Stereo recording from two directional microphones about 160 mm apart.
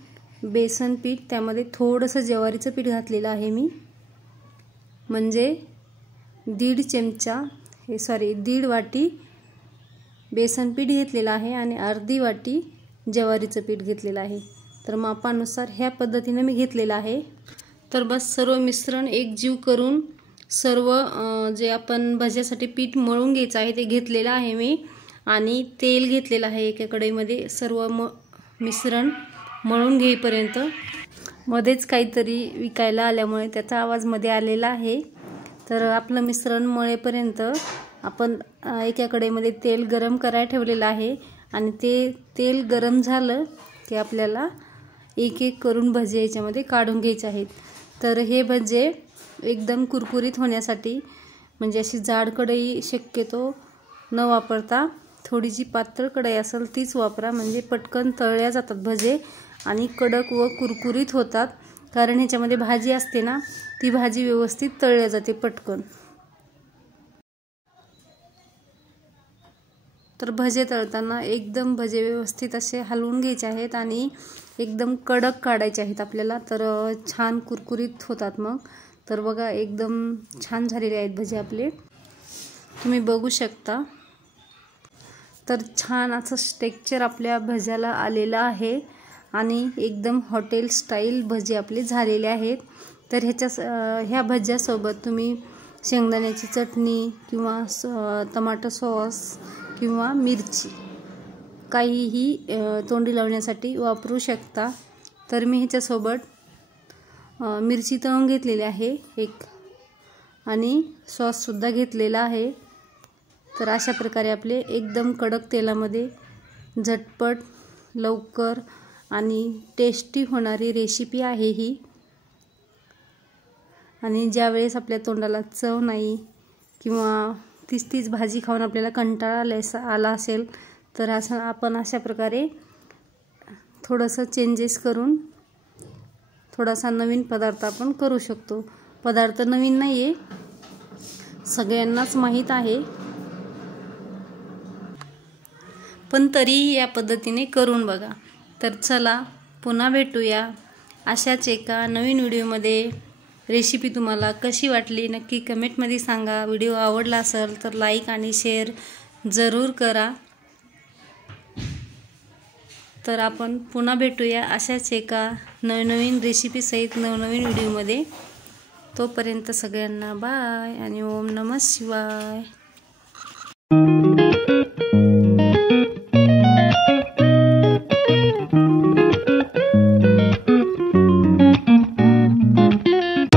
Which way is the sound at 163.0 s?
15° right (ahead or behind).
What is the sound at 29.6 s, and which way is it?
A woman's voice, 15° right (ahead or behind).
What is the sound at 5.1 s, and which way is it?
A woman's voice, 15° right (ahead or behind).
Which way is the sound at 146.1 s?
15° right (ahead or behind).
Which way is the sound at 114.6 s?
20° right (ahead or behind).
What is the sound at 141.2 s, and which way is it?
A woman's voice, 20° right (ahead or behind).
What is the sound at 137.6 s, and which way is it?
A woman's voice, 20° right (ahead or behind).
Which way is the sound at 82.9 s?
20° right (ahead or behind).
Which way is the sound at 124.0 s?
15° right (ahead or behind).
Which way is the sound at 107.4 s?
20° right (ahead or behind).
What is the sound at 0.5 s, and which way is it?
A woman's voice, 20° right (ahead or behind).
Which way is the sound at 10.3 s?
20° right (ahead or behind).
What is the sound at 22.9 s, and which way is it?
A woman's voice, 20° right (ahead or behind).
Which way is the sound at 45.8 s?
15° right (ahead or behind).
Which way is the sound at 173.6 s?
Centre (ahead or behind).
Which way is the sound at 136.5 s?
20° right (ahead or behind).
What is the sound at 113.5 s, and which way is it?
A woman's voice, 20° right (ahead or behind).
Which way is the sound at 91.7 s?
20° right (ahead or behind).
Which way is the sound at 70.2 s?
20° right (ahead or behind).